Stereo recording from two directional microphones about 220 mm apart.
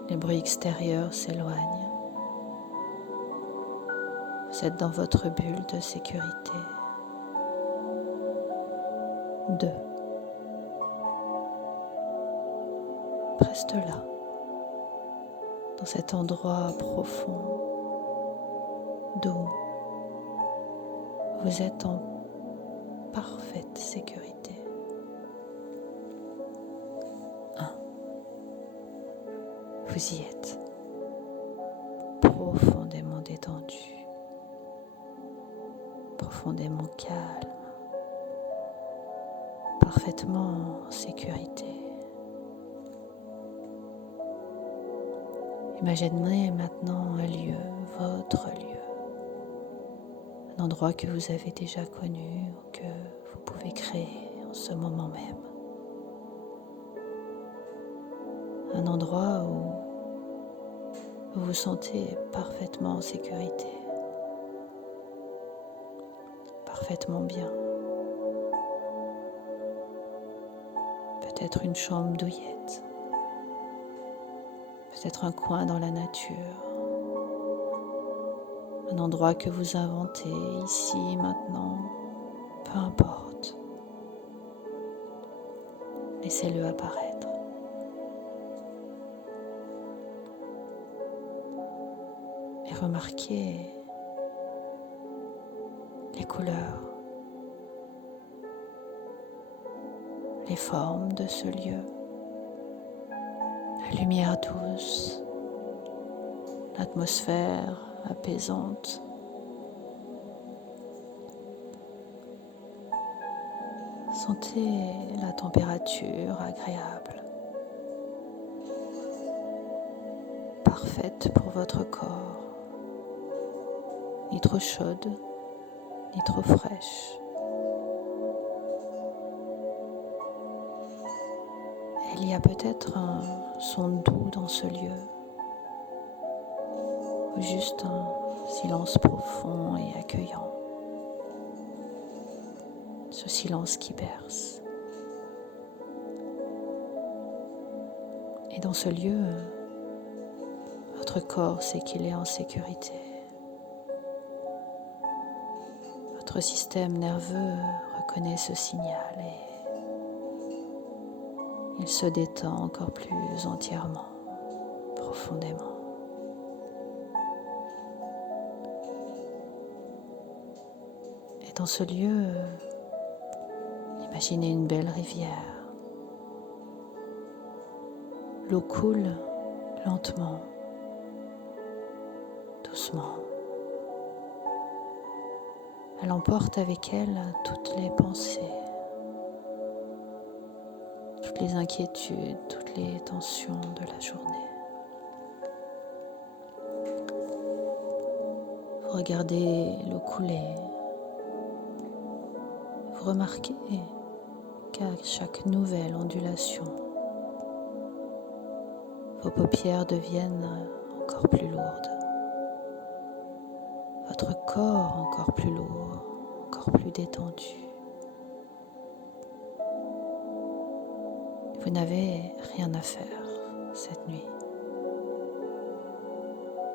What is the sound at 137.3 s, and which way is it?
Speech, 30° left (ahead or behind).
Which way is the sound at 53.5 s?
30° left (ahead or behind).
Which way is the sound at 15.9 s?
30° left (ahead or behind).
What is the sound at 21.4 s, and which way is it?
Speech, 30° left (ahead or behind).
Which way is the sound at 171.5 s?
25° left (ahead or behind).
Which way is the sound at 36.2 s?
25° left (ahead or behind).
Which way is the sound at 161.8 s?
25° left (ahead or behind).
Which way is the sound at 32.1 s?
25° left (ahead or behind).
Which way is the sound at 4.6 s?
30° left (ahead or behind).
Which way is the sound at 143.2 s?
25° left (ahead or behind).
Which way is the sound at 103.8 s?
35° left (ahead or behind).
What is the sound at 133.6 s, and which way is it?
Speech, 30° left (ahead or behind).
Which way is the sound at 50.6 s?
30° left (ahead or behind).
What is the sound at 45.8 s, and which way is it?
Speech, 30° left (ahead or behind).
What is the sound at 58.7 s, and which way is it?
Speech, 25° left (ahead or behind).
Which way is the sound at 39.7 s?
25° left (ahead or behind).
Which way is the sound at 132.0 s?
30° left (ahead or behind).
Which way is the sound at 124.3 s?
30° left (ahead or behind).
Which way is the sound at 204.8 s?
25° left (ahead or behind).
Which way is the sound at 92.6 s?
25° left (ahead or behind).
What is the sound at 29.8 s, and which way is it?
Speech, 30° left (ahead or behind).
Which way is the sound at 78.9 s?
30° left (ahead or behind).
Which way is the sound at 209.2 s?
25° left (ahead or behind).